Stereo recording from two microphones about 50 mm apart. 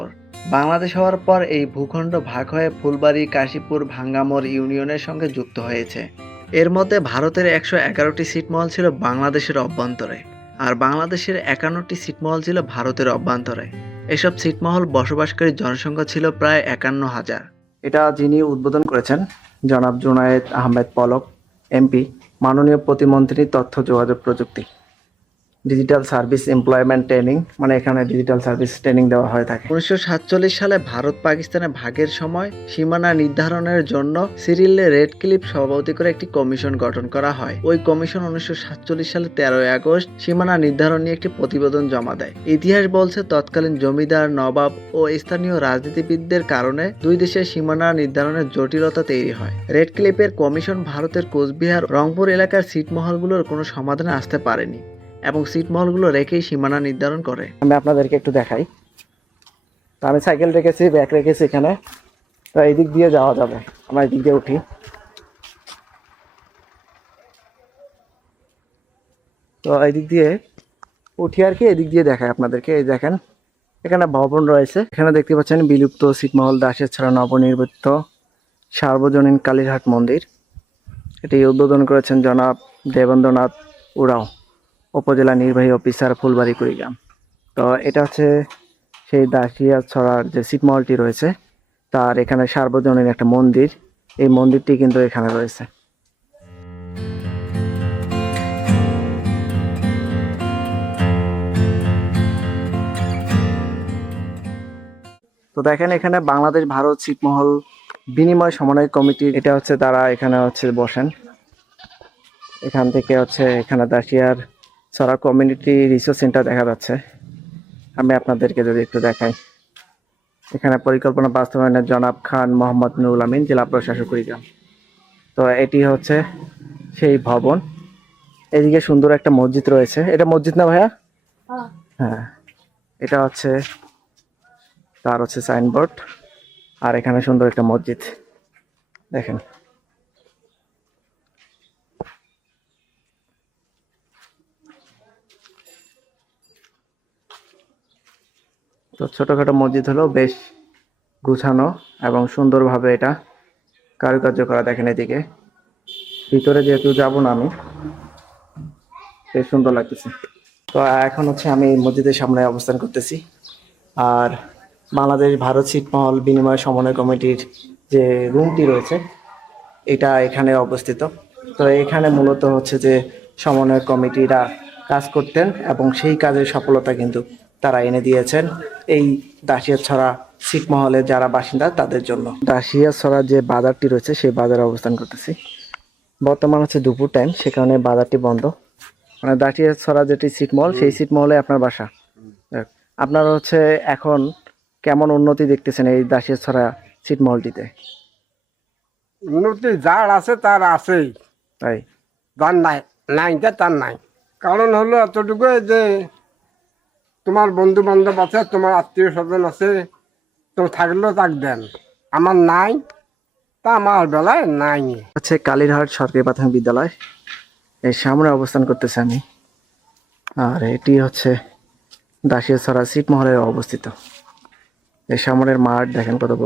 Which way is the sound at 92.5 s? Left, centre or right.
Centre.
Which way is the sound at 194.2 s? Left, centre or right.
Left.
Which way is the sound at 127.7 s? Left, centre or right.
Right.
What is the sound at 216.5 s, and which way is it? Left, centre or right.
Speech, centre.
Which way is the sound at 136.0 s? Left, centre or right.
Centre.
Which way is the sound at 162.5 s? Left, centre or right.
Centre.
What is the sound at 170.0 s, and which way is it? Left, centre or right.
Speech, right.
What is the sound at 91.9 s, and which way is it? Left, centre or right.
Speech, centre.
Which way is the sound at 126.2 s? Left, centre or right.
Centre.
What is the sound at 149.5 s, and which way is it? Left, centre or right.
Speech, left.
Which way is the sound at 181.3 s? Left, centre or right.
Right.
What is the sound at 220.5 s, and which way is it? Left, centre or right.
Speech, left.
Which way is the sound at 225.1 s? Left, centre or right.
Left.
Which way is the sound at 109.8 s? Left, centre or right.
Centre.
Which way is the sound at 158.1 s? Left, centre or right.
Right.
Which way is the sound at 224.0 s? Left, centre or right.
Right.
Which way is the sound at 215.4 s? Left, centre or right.
Centre.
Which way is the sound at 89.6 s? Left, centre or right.
Left.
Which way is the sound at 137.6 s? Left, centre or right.
Centre.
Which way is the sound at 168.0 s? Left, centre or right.
Right.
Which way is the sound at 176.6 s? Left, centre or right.
Centre.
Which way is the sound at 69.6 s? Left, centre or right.
Left.